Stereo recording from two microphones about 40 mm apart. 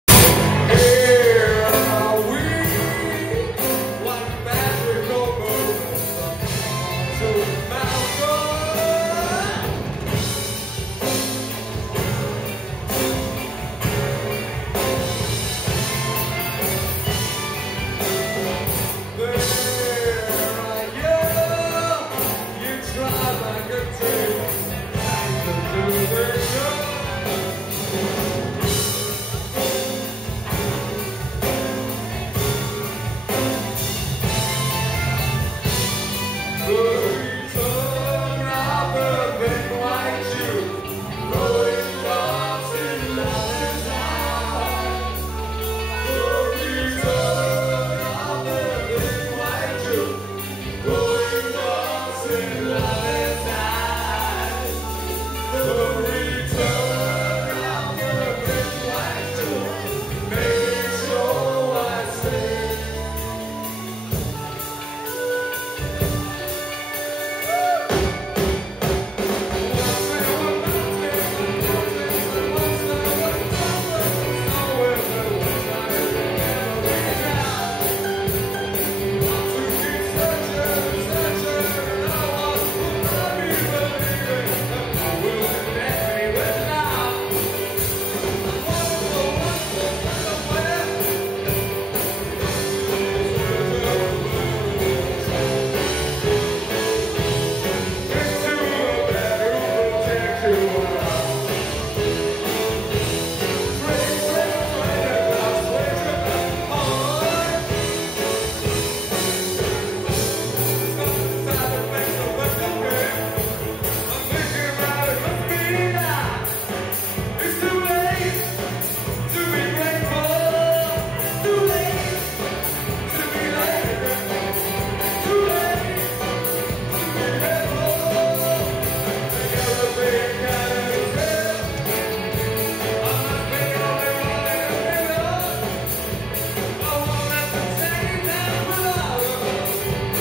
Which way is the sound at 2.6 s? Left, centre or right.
Centre.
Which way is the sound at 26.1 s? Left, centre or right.
Left.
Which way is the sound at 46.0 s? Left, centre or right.
Centre.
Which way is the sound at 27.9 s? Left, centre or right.
Left.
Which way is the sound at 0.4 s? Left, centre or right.
Left.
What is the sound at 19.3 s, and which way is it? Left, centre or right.
Music, left.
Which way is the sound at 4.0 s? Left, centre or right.
Centre.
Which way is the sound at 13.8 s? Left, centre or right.
Centre.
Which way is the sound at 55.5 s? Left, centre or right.
Left.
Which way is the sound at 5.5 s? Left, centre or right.
Centre.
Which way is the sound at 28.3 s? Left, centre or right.
Centre.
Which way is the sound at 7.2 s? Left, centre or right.
Centre.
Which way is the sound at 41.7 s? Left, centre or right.
Centre.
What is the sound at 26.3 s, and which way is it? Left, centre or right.
Music, centre.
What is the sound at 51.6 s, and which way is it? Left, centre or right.
Music, centre.